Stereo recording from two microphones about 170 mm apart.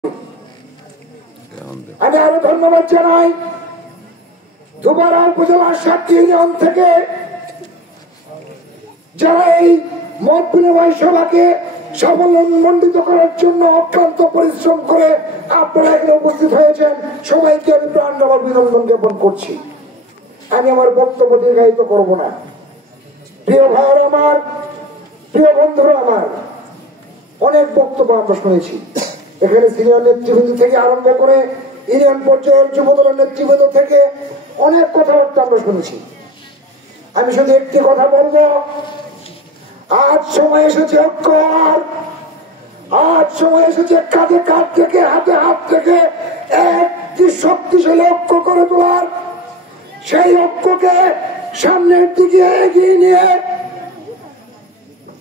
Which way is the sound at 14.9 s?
40° right (ahead or behind).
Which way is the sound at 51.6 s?
45° right (ahead or behind).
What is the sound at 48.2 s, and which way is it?
Shofar, 55° right (ahead or behind).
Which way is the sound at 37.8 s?
40° right (ahead or behind).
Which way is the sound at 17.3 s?
40° right (ahead or behind).